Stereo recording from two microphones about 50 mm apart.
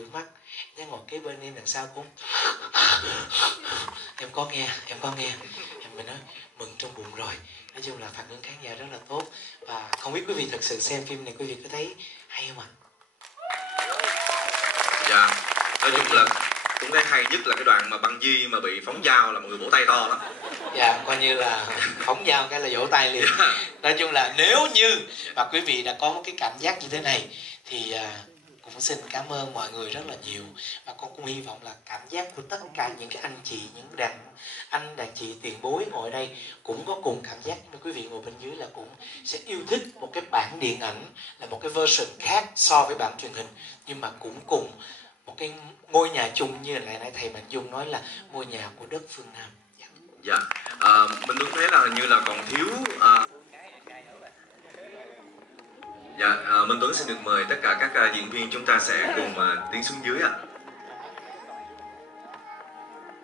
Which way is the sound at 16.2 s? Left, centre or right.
Centre.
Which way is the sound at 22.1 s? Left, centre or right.
Left.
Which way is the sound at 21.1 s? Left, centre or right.
Left.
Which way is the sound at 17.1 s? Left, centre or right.
Left.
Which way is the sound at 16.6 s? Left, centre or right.
Left.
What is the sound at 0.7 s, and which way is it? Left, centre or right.
Speech, left.